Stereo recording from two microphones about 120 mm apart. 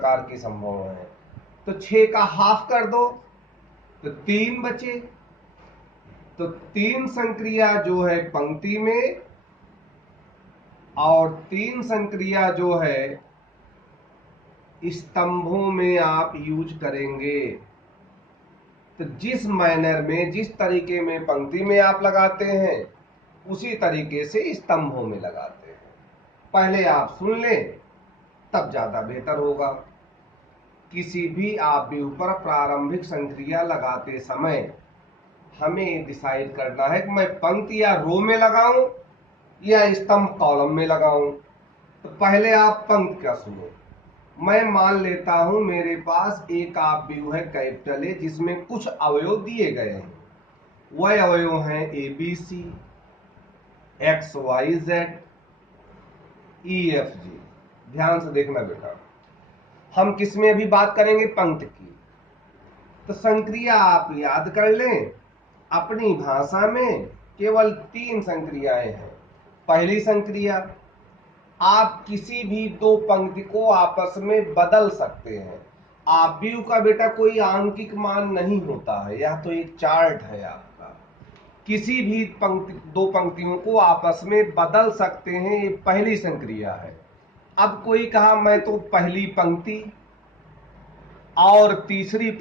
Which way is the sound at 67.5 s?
90° left.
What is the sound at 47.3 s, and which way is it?
Speech, 90° left.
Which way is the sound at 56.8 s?
90° left.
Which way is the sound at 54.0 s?
90° left.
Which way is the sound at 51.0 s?
90° left.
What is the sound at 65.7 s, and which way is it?
Speech, 90° left.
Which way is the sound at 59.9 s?
90° left.